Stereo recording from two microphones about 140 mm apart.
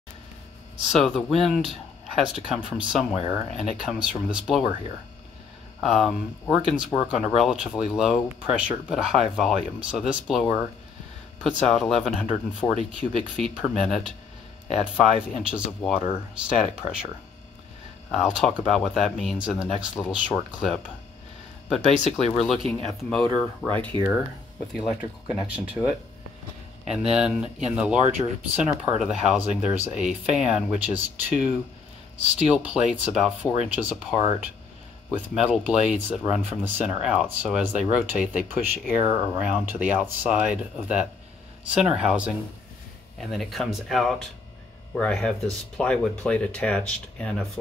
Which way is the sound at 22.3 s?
Centre (ahead or behind).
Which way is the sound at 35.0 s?
10° right (ahead or behind).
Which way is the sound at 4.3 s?
5° right (ahead or behind).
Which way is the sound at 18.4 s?
Centre (ahead or behind).